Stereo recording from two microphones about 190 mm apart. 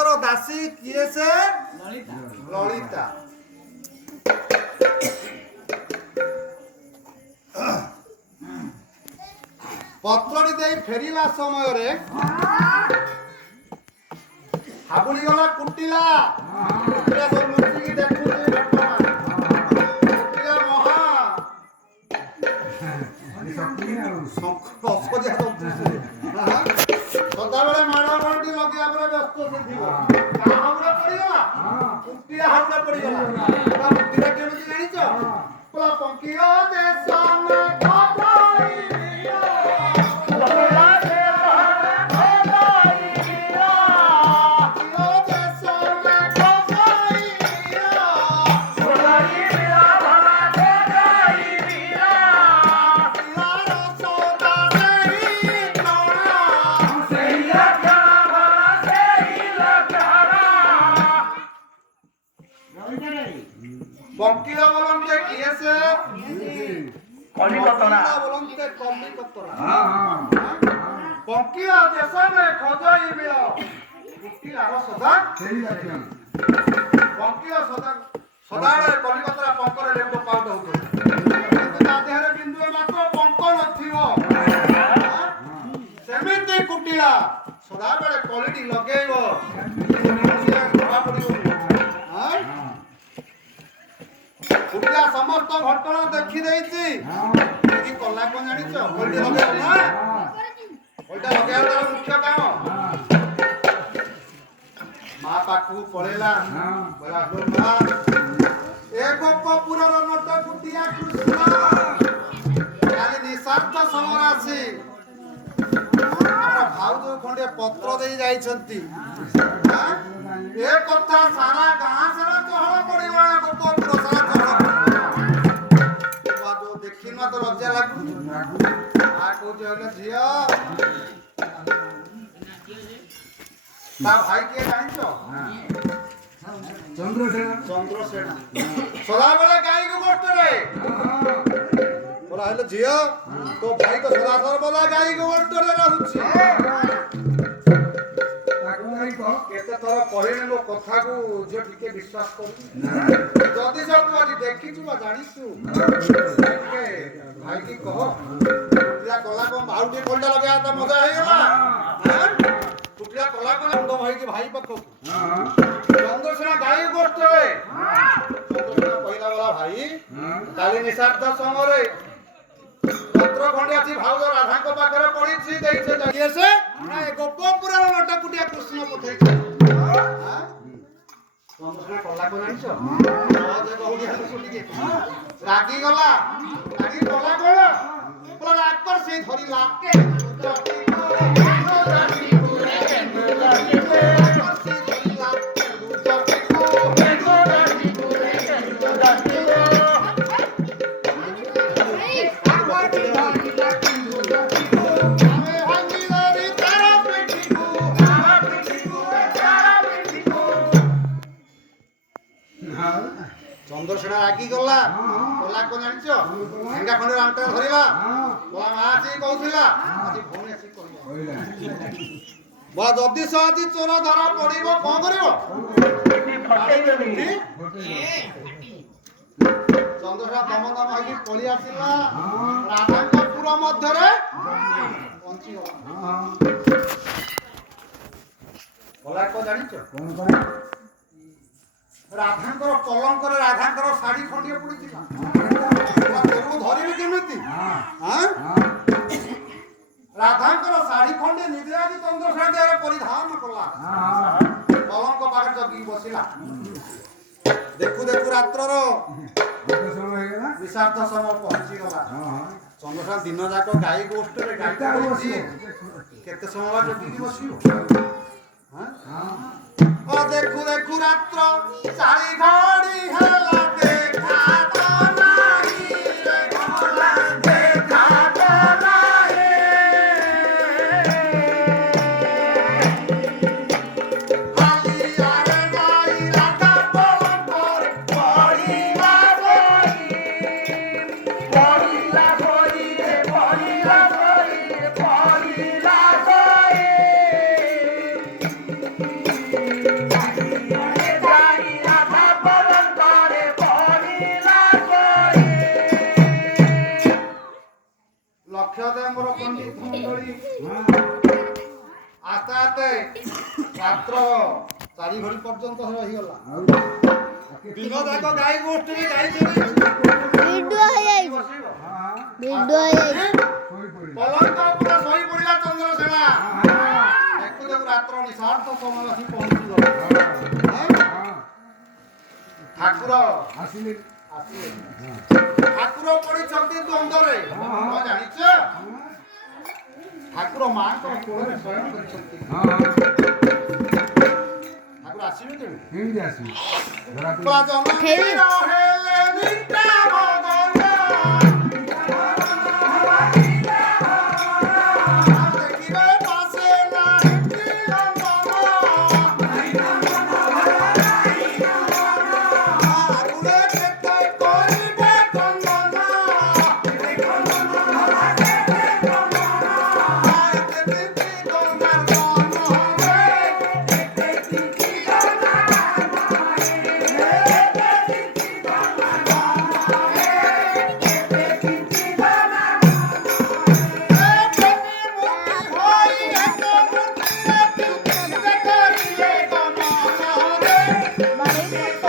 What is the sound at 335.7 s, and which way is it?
Speech, 10° right (ahead or behind).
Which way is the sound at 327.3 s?
60° left (ahead or behind).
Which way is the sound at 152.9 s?
65° left (ahead or behind).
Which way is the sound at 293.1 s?
55° left (ahead or behind).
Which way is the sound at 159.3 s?
20° right (ahead or behind).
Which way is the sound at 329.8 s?
60° left (ahead or behind).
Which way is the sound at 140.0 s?
65° left (ahead or behind).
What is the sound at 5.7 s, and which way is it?
Music, 50° left (ahead or behind).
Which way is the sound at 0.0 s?
10° right (ahead or behind).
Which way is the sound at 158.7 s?
15° right (ahead or behind).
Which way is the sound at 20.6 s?
55° left (ahead or behind).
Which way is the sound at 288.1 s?
45° left (ahead or behind).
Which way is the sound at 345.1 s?
60° left (ahead or behind).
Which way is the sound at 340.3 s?
10° left (ahead or behind).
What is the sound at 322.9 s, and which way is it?
Chopping, 15° right (ahead or behind).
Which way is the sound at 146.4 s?
65° left (ahead or behind).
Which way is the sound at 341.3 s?
55° left (ahead or behind).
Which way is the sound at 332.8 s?
60° left (ahead or behind).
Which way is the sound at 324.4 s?
60° left (ahead or behind).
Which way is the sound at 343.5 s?
60° left (ahead or behind).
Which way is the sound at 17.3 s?
60° left (ahead or behind).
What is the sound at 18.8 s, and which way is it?
Music, 60° left (ahead or behind).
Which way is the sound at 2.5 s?
5° right (ahead or behind).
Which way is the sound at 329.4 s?
60° left (ahead or behind).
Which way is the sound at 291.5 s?
50° left (ahead or behind).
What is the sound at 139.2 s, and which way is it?
A man's voice, 65° left (ahead or behind).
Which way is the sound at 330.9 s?
60° left (ahead or behind).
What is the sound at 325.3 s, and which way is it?
Music, 5° right (ahead or behind).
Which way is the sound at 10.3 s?
5° left (ahead or behind).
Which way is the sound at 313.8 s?
55° left (ahead or behind).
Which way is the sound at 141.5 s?
60° left (ahead or behind).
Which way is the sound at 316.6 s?
40° left (ahead or behind).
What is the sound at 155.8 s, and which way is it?
Music, 55° left (ahead or behind).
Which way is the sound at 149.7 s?
65° left (ahead or behind).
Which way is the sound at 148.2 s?
65° left (ahead or behind).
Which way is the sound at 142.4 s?
5° left (ahead or behind).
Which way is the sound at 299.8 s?
50° left (ahead or behind).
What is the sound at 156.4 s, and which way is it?
Speech, 70° left (ahead or behind).